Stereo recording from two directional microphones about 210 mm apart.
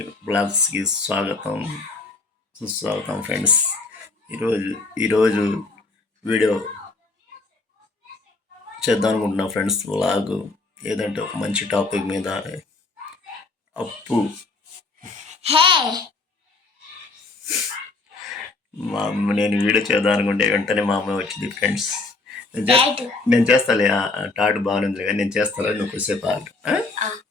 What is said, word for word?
బ్లాగ్స్కి స్వాగతం సుస్వాగతం ఫ్రెండ్స్. ఈరోజు ఈరోజు వీడియో చేద్దాం అనుకుంటున్నా ఫ్రెండ్స్. బ్లాగ్ ఏదంటే ఒక మంచి టాపిక్ మీద, అప్పు. మా అమ్మ నేను వీడియో చేద్దాం అనుకుంటే వెంటనే మా అమ్మ వచ్చింది ఫ్రెండ్స్. నేను చేస్తాలే టాటు బాగుంది కానీ నేను చేస్తాను, నువ్వు కొద్దిసేపు ఆట.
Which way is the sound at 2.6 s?
10° right (ahead or behind).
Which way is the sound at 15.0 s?
30° right (ahead or behind).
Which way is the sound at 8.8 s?
Centre (ahead or behind).